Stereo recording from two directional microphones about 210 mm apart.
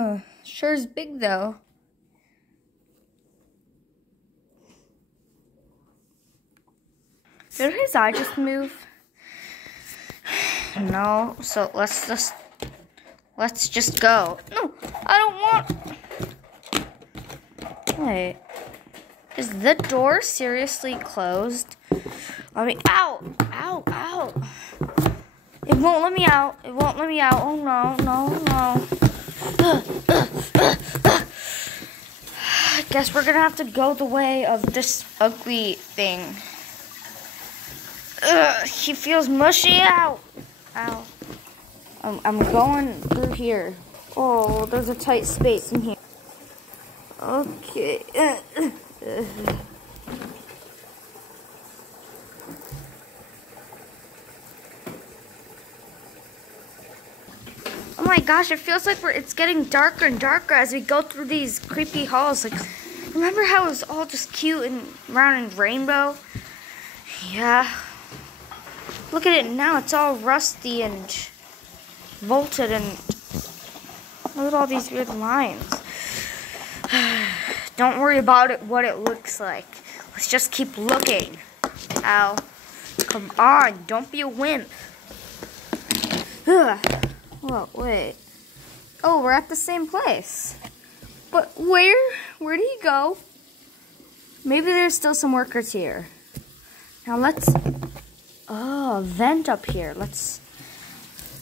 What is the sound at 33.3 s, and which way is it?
Speech, 25° right (ahead or behind).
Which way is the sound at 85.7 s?
15° left (ahead or behind).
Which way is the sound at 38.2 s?
30° right (ahead or behind).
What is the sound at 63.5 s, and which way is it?
Speech, 5° left (ahead or behind).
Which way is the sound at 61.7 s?
10° left (ahead or behind).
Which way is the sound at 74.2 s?
5° right (ahead or behind).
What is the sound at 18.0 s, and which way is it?
Speech, 25° right (ahead or behind).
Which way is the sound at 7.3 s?
15° right (ahead or behind).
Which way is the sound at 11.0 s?
5° right (ahead or behind).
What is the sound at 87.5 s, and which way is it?
Speech, 15° left (ahead or behind).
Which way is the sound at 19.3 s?
25° right (ahead or behind).